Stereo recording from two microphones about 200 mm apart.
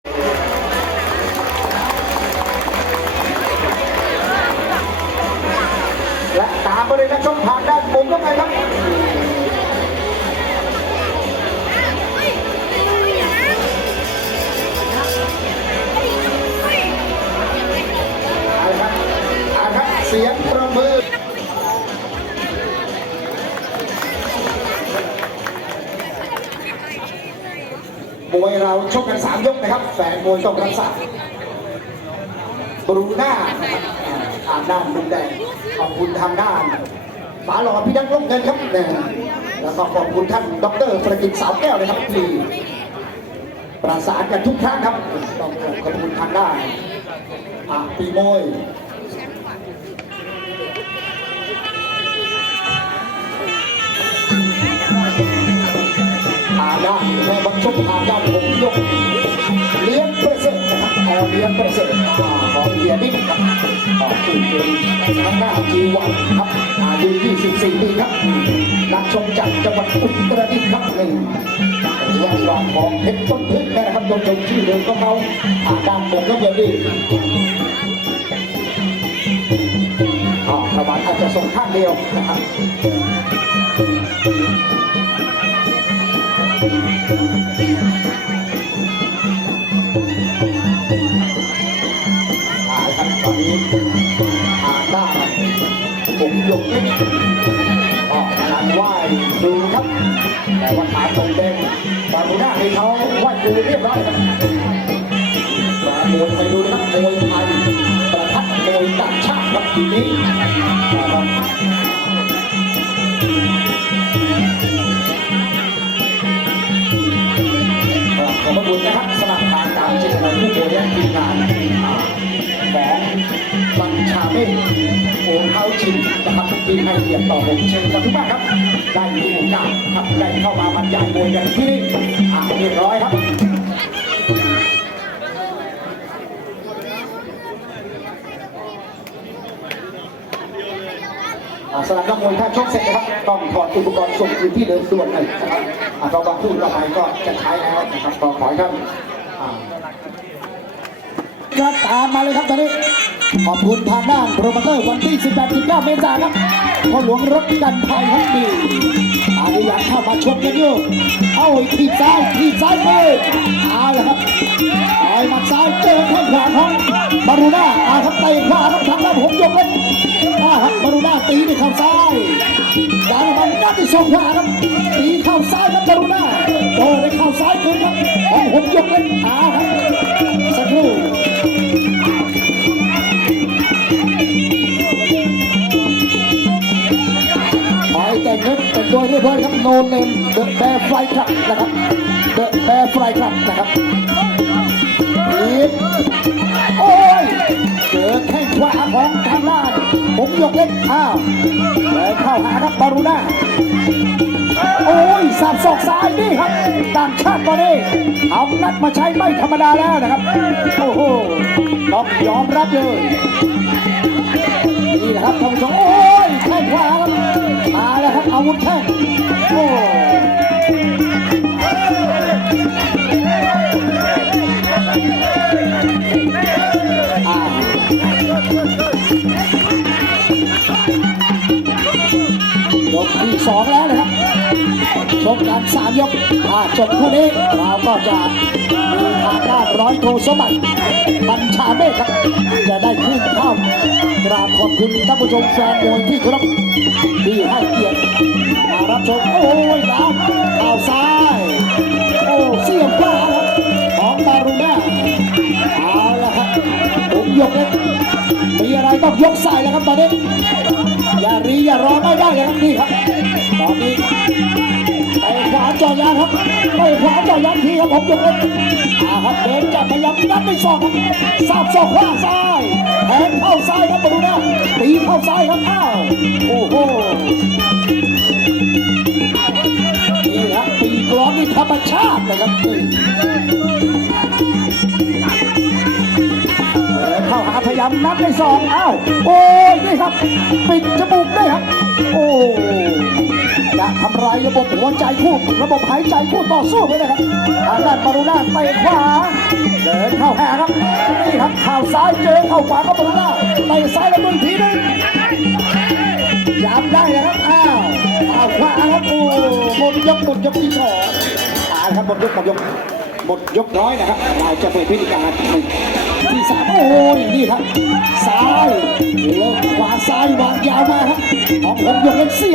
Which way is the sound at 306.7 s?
45° right (ahead or behind).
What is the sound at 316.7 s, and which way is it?
Music, 30° right (ahead or behind).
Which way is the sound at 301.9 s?
10° right (ahead or behind).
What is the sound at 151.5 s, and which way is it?
Speech, 20° right (ahead or behind).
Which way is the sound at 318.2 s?
30° right (ahead or behind).